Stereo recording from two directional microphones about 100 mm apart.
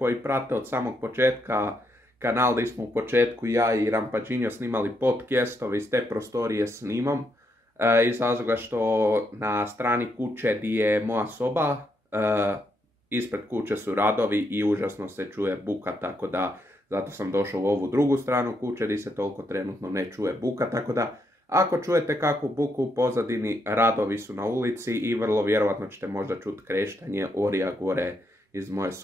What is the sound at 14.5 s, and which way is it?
Speech, 20° right (ahead or behind).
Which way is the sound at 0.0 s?
25° right (ahead or behind).